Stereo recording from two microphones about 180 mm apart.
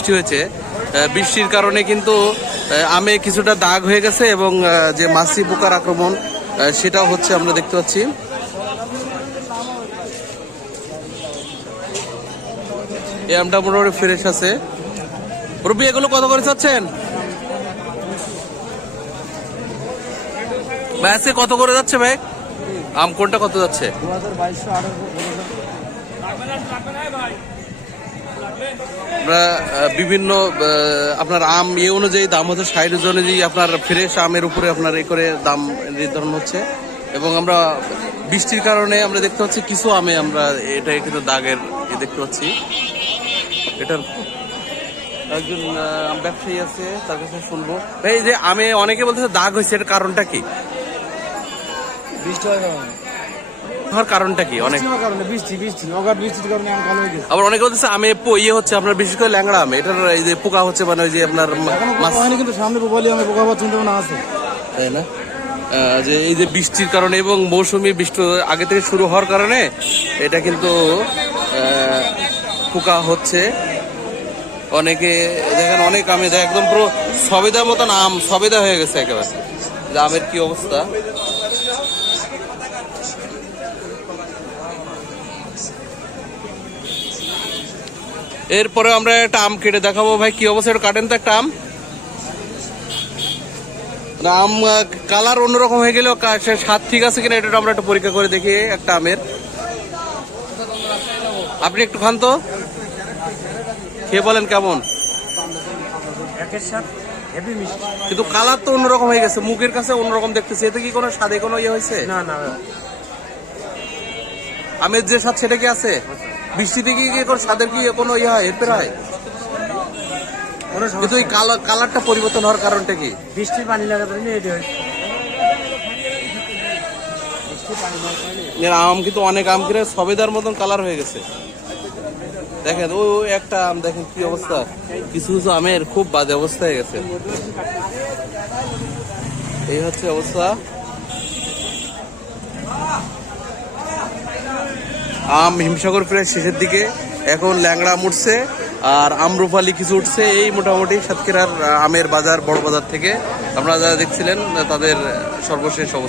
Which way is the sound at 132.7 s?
5° left (ahead or behind).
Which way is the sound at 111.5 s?
10° right (ahead or behind).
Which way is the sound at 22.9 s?
Centre (ahead or behind).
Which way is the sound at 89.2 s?
Centre (ahead or behind).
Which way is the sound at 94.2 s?
30° right (ahead or behind).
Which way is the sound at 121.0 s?
20° right (ahead or behind).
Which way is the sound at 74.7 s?
5° right (ahead or behind).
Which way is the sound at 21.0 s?
10° right (ahead or behind).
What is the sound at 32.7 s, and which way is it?
A man's voice, 20° right (ahead or behind).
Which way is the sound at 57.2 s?
Centre (ahead or behind).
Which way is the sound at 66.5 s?
15° right (ahead or behind).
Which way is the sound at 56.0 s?
35° right (ahead or behind).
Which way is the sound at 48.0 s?
10° right (ahead or behind).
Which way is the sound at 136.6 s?
10° left (ahead or behind).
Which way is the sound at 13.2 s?
25° right (ahead or behind).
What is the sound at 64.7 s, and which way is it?
Music, 50° right (ahead or behind).